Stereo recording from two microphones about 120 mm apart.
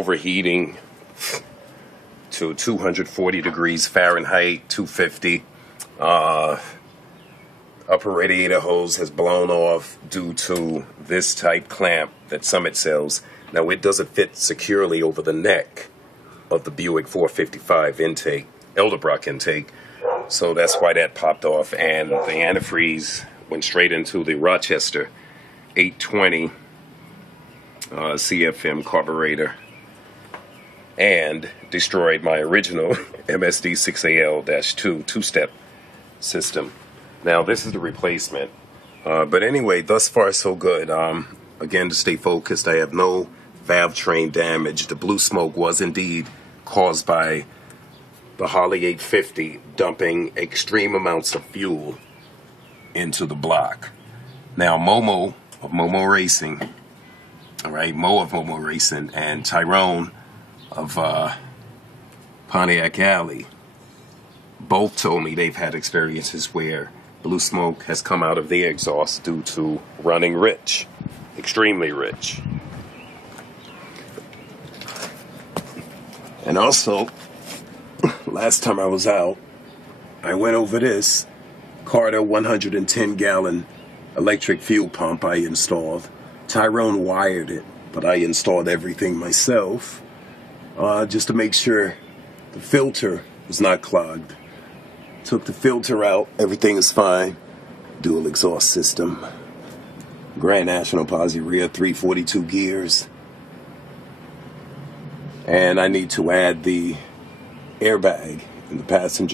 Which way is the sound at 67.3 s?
25° right (ahead or behind).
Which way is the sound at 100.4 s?
30° right (ahead or behind).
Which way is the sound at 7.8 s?
Centre (ahead or behind).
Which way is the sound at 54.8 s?
50° right (ahead or behind).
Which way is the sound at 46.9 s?
20° right (ahead or behind).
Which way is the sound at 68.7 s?
15° right (ahead or behind).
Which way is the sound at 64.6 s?
Centre (ahead or behind).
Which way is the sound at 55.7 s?
30° right (ahead or behind).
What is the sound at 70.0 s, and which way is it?
Speech, 25° right (ahead or behind).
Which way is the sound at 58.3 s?
30° right (ahead or behind).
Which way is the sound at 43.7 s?
5° right (ahead or behind).